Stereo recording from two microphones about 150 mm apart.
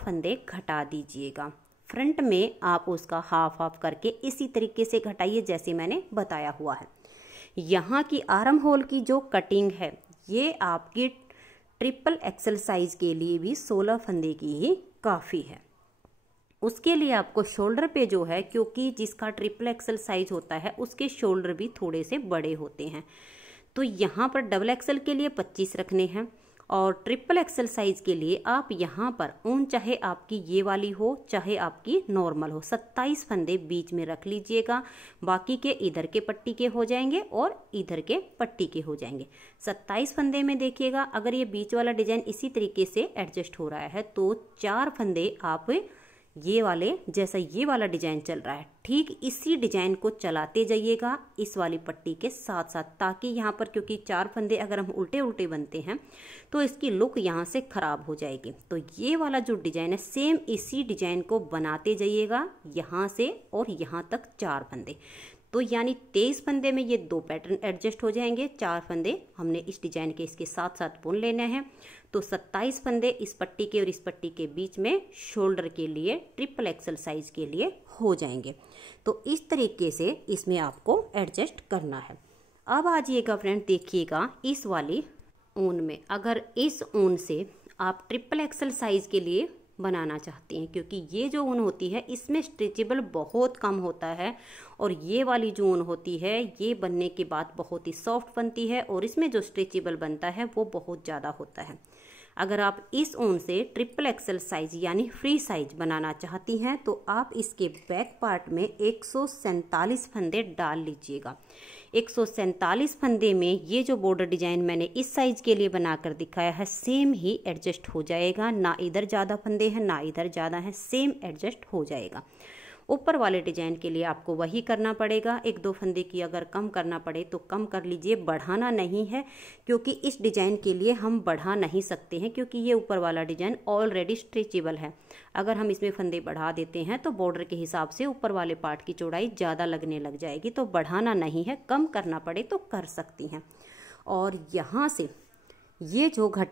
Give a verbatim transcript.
फंदे घटा दीजिएगा। फ्रंट में आप उसका हाफ हाफ करके इसी तरीके से घटाइए जैसे मैंने बताया हुआ है। यहाँ की आर्म होल की जो कटिंग है ये आपकी ट्रिपल एक्सल साइज के लिए भी सोलह फंदे की ही काफ़ी है। उसके लिए आपको शोल्डर पे जो है, क्योंकि जिसका ट्रिपल एक्सल साइज होता है उसके शोल्डर भी थोड़े से बड़े होते हैं, तो यहाँ पर डबल एक्सल के लिए पच्चीस रखने हैं और ट्रिपल एक्सल साइज के लिए आप यहाँ पर ऊन चाहे आपकी ये वाली हो चाहे आपकी नॉर्मल हो, सत्ताईस फंदे बीच में रख लीजिएगा। बाकी के इधर के पट्टी के हो जाएंगे और इधर के पट्टी के हो जाएंगे। सत्ताईस फंदे में देखिएगा, अगर ये बीच वाला डिजाइन इसी तरीके से एडजस्ट हो रहा है तो चार फंदे आप ये वाले, जैसा ये वाला डिजाइन चल रहा है ठीक इसी डिजाइन को चलाते जाइएगा इस वाली पट्टी के साथ साथ, ताकि यहाँ पर, क्योंकि चार फंदे अगर हम उल्टे उल्टे बनते हैं तो इसकी लुक यहाँ से खराब हो जाएगी। तो ये वाला जो डिजाइन है सेम इसी डिजाइन को बनाते जाइएगा यहाँ से और यहाँ तक चार फंदे, तो यानी तेईस फंदे में ये दो पैटर्न एडजस्ट हो जाएंगे। चार फंदे हमने इस डिजाइन के इसके साथ साथ बुन लेने हैं, तो सत्ताईस फंदे इस पट्टी के और इस पट्टी के बीच में शोल्डर के लिए ट्रिपल एक्सल साइज के लिए हो जाएंगे। तो इस तरीके से इसमें आपको एडजस्ट करना है। अब आ जाइएगा फ्रेंड, देखिएगा इस वाली ऊन में, अगर इस ऊन से आप ट्रिपल एक्सल साइज के लिए बनाना चाहते हैं, क्योंकि ये जो ऊन होती है इसमें स्ट्रेचेबल बहुत कम होता है और ये वाली जो ऊन होती है ये बनने के बाद बहुत ही सॉफ्ट बनती है और इसमें जो स्ट्रेचेबल बनता है वो बहुत ज़्यादा होता है। अगर आप इस ऊन से ट्रिपल एक्सल साइज यानी फ्री साइज बनाना चाहती हैं तो आप इसके बैक पार्ट में एक सौ सैंतालीस फंदे डाल लीजिएगा। एक सौ सैंतालीस फंदे में ये जो बॉर्डर डिजाइन मैंने इस साइज के लिए बनाकर दिखाया है सेम ही एडजस्ट हो जाएगा, ना इधर ज़्यादा फंदे हैं ना इधर ज़्यादा है, सेम एडजस्ट हो जाएगा। ऊपर वाले डिजाइन के लिए आपको वही करना पड़ेगा, एक दो फंदे की अगर कम करना पड़े तो कम कर लीजिए, बढ़ाना नहीं है, क्योंकि इस डिजाइन के लिए हम बढ़ा नहीं सकते हैं क्योंकि ये ऊपर वाला डिजाइन ऑलरेडी स्ट्रेचेबल है। अगर हम इसमें फंदे बढ़ा देते हैं तो बॉर्डर के हिसाब से ऊपर वाले पार्ट की चौड़ाई ज़्यादा लगने लग जाएगी, तो बढ़ाना नहीं है, कम करना पड़े तो कर सकती हैं। और यहाँ से ये जो घटा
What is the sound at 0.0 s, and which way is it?
Speech, 10° right (ahead or behind).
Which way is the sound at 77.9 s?
30° right (ahead or behind).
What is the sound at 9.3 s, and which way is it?
Speech, 5° right (ahead or behind).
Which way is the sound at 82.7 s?
15° right (ahead or behind).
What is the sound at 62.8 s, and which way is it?
A woman's voice, 10° right (ahead or behind).